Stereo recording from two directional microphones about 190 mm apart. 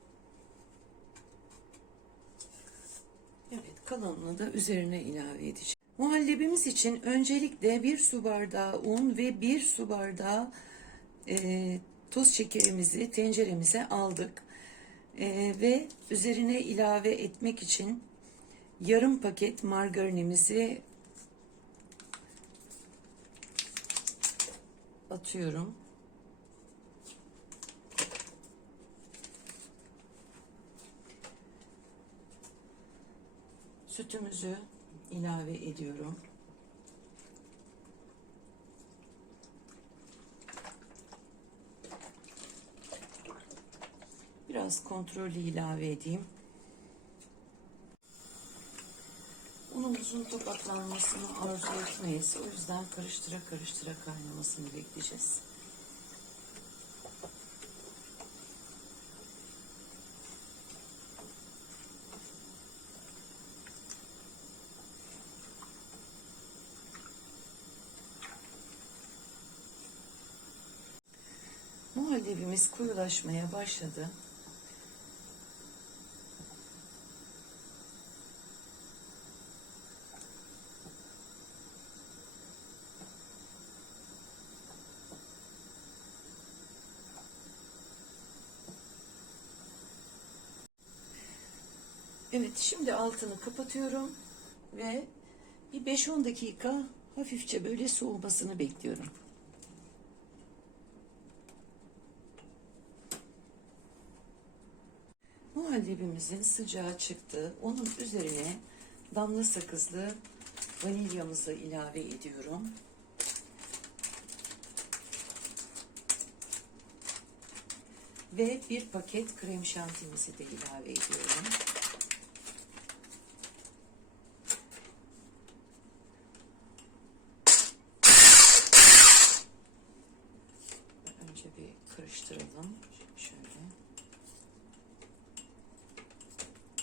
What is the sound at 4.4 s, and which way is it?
Speech, 65° right (ahead or behind).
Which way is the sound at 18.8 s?
60° right (ahead or behind).